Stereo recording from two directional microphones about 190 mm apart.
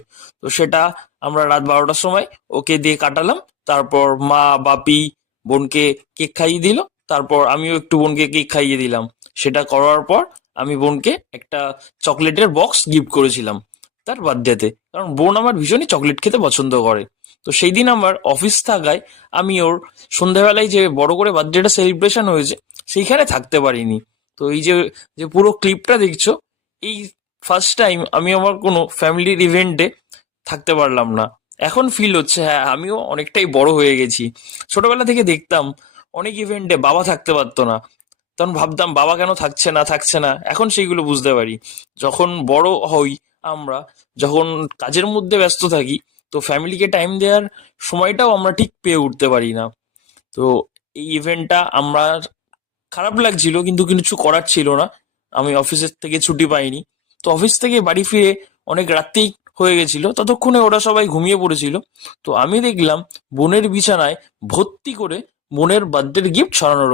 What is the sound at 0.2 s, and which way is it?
Speech, 40° left (ahead or behind).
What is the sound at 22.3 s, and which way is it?
Speech, 35° left (ahead or behind).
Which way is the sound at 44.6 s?
40° left (ahead or behind).